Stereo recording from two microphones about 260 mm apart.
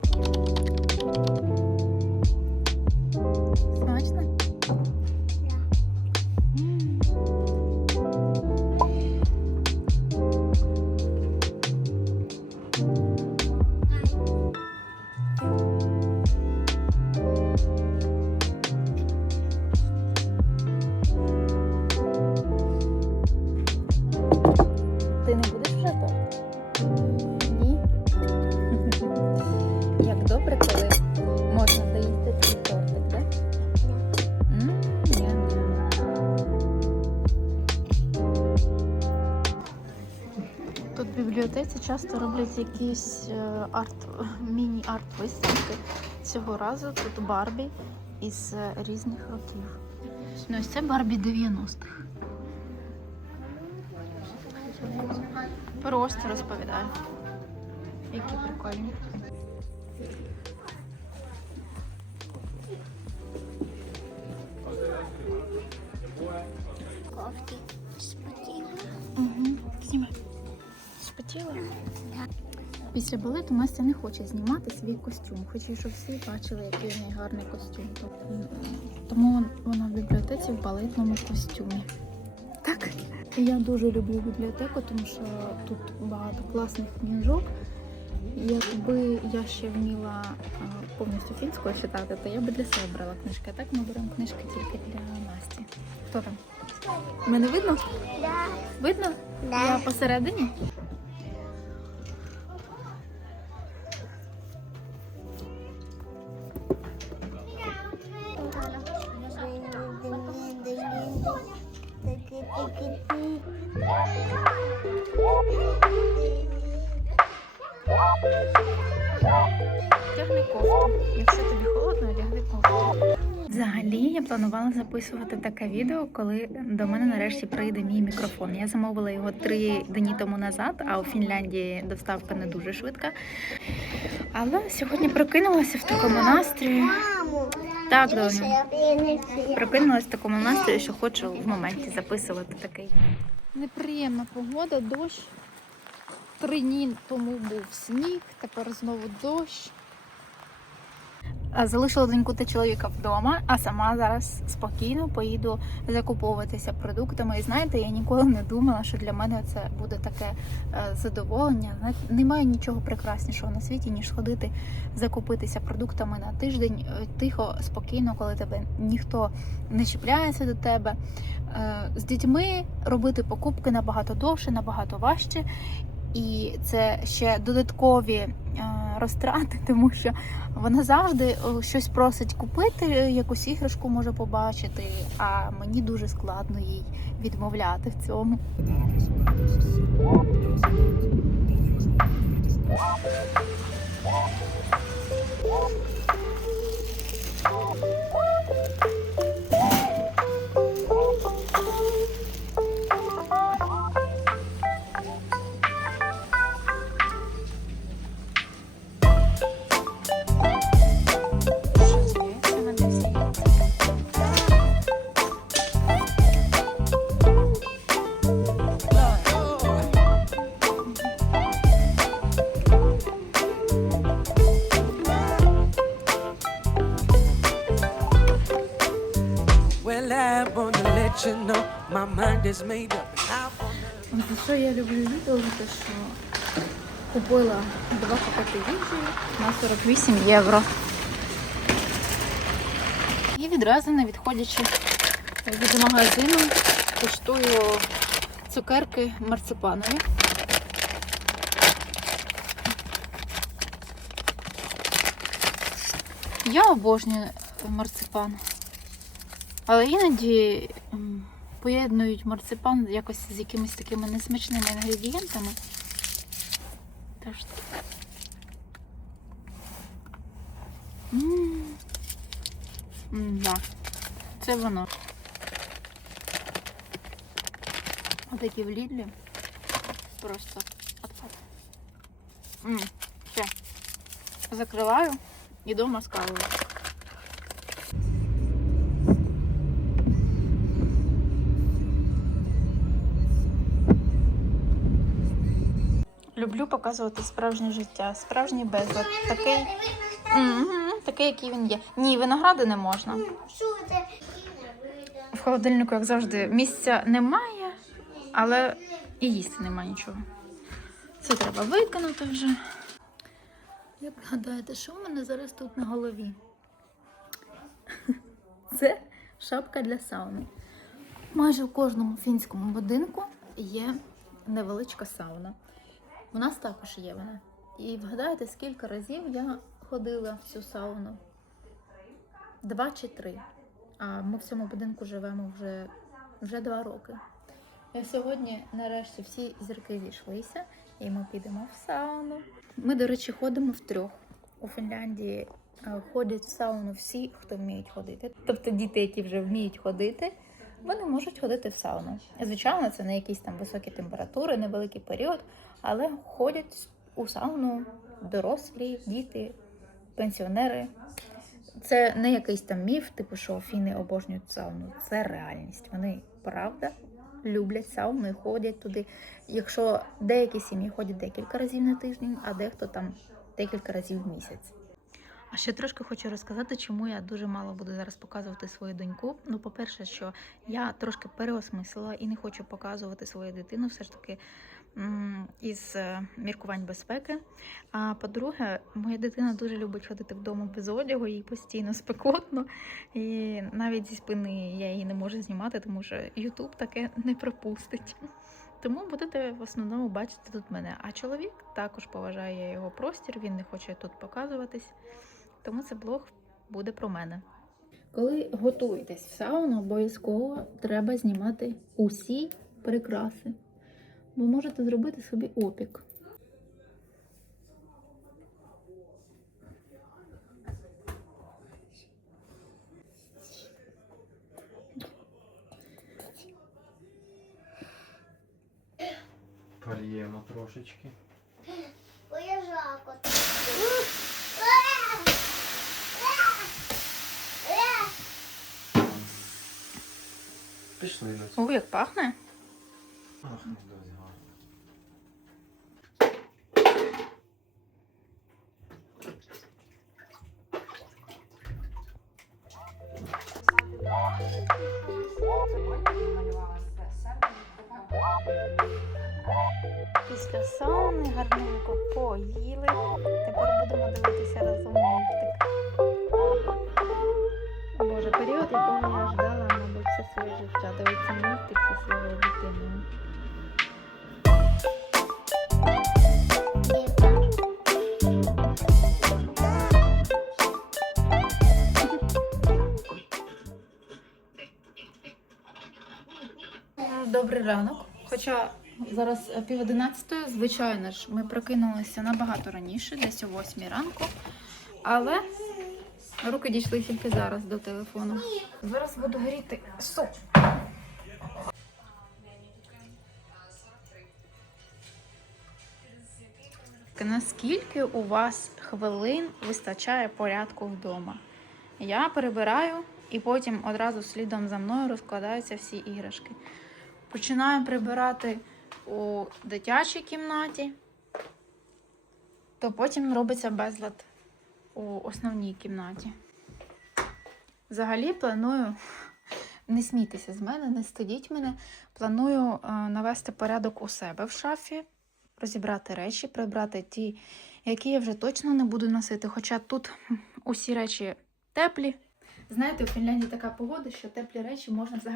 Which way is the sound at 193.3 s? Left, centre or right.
Centre.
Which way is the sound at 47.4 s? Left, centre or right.
Centre.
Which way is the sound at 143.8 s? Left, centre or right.
Left.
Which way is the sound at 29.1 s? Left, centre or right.
Centre.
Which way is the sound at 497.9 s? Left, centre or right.
Centre.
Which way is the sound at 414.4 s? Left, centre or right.
Centre.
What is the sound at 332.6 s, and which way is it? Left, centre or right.
A woman's voice, centre.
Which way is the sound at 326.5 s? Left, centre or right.
Centre.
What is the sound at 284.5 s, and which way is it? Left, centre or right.
A woman's voice, centre.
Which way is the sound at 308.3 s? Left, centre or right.
Centre.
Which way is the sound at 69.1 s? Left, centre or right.
Right.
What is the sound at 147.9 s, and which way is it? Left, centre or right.
Speech, centre.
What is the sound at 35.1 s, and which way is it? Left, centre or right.
Music, centre.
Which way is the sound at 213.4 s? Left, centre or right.
Centre.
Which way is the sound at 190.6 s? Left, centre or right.
Centre.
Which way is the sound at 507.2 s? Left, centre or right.
Centre.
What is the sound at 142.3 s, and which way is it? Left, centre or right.
Speech, centre.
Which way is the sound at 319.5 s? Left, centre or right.
Centre.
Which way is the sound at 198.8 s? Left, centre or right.
Centre.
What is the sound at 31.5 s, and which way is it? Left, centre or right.
Music, centre.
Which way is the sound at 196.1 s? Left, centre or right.
Centre.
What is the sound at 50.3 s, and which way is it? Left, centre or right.
A woman's voice, centre.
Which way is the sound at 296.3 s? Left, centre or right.
Centre.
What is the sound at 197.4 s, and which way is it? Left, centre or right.
Music, centre.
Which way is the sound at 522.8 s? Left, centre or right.
Centre.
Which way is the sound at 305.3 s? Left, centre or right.
Centre.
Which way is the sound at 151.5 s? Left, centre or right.
Centre.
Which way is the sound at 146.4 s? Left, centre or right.
Centre.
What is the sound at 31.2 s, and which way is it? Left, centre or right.
Music, centre.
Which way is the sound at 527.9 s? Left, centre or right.
Centre.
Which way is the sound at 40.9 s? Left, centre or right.
Centre.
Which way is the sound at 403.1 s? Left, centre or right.
Centre.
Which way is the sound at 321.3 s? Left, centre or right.
Centre.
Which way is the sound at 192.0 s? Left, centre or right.
Centre.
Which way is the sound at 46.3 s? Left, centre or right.
Centre.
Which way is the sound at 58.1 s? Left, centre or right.
Centre.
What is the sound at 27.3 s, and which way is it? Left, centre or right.
Music, centre.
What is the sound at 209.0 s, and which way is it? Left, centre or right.
Music, centre.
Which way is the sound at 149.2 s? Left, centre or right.
Centre.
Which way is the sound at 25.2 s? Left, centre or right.
Centre.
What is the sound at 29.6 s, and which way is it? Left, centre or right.
Music, centre.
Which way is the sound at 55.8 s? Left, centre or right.
Centre.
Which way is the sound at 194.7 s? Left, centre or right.
Centre.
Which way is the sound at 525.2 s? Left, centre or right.
Centre.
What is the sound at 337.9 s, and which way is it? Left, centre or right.
A woman's voice, centre.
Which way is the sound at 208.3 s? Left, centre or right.
Centre.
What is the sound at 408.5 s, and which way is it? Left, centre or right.
Speech, centre.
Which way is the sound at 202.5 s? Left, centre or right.
Centre.